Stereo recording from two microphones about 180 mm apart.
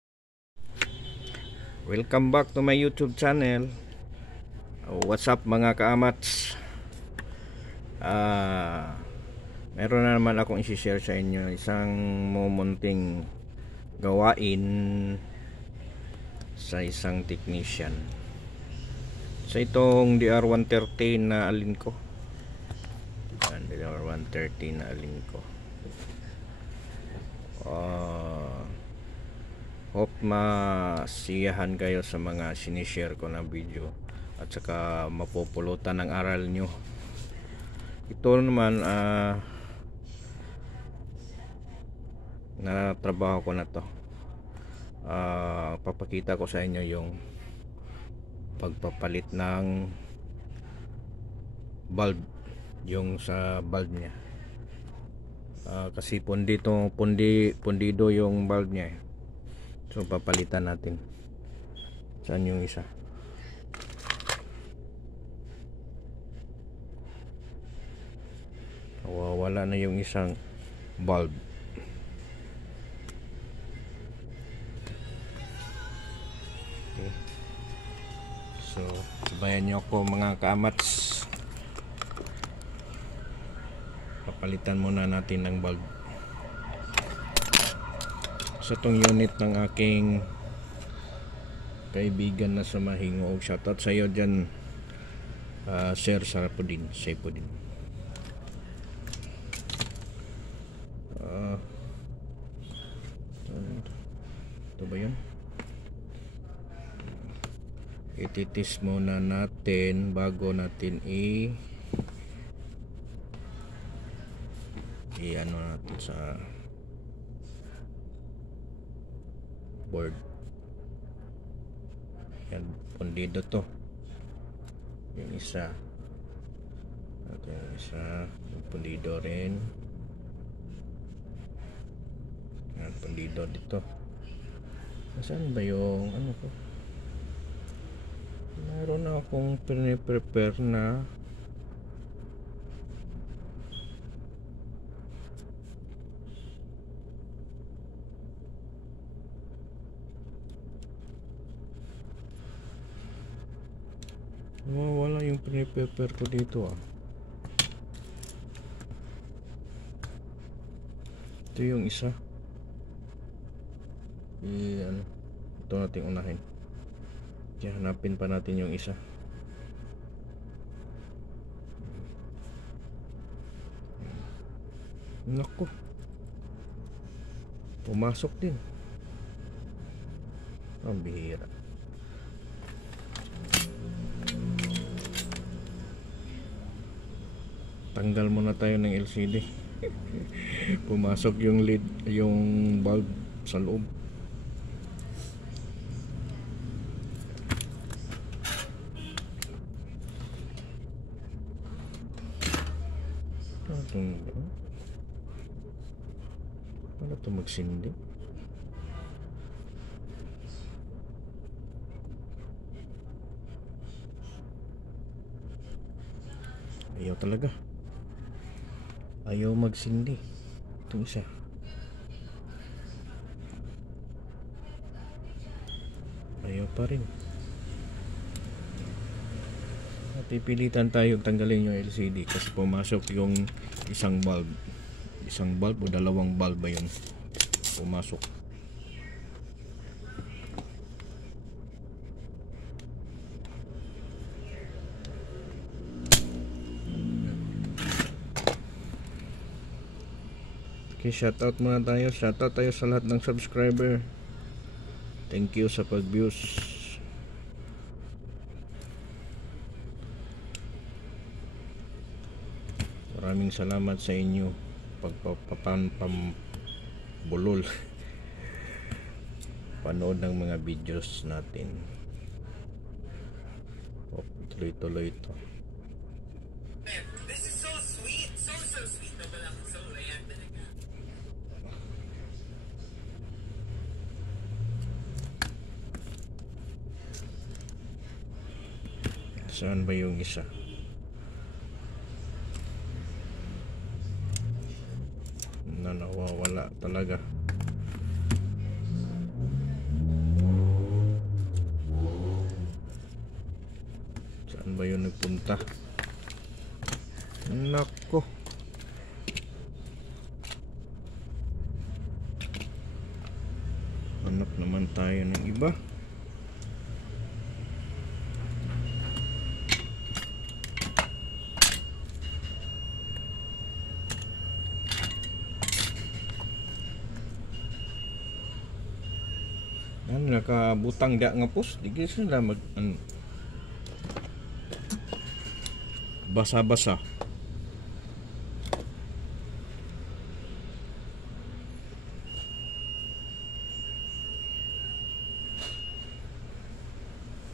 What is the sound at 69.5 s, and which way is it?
Speech, 10° left (ahead or behind).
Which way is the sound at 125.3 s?
30° right (ahead or behind).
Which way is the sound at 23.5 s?
Centre (ahead or behind).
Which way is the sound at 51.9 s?
Centre (ahead or behind).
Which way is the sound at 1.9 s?
5° left (ahead or behind).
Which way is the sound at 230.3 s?
35° right (ahead or behind).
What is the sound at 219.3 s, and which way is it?
Speech, 25° right (ahead or behind).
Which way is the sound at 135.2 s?
25° right (ahead or behind).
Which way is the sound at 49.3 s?
Centre (ahead or behind).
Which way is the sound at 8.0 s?
Centre (ahead or behind).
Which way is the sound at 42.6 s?
Centre (ahead or behind).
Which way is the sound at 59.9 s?
15° left (ahead or behind).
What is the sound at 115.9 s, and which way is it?
Speech, 45° right (ahead or behind).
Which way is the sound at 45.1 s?
Centre (ahead or behind).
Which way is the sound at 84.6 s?
45° right (ahead or behind).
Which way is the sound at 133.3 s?
30° right (ahead or behind).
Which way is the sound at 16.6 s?
5° left (ahead or behind).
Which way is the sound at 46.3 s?
15° left (ahead or behind).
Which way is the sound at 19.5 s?
5° left (ahead or behind).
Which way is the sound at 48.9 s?
10° left (ahead or behind).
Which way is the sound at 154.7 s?
70° right (ahead or behind).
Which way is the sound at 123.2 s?
35° right (ahead or behind).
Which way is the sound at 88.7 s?
60° right (ahead or behind).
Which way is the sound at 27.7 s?
Centre (ahead or behind).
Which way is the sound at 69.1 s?
10° left (ahead or behind).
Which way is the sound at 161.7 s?
35° right (ahead or behind).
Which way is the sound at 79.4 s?
25° right (ahead or behind).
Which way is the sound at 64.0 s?
5° left (ahead or behind).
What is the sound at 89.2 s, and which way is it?
A man's voice, 45° right (ahead or behind).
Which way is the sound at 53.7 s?
20° left (ahead or behind).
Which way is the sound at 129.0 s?
35° right (ahead or behind).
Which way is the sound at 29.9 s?
Centre (ahead or behind).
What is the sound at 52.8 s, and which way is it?
Speech, 40° left (ahead or behind).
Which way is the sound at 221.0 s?
40° right (ahead or behind).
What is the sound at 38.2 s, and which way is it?
Speech, 5° left (ahead or behind).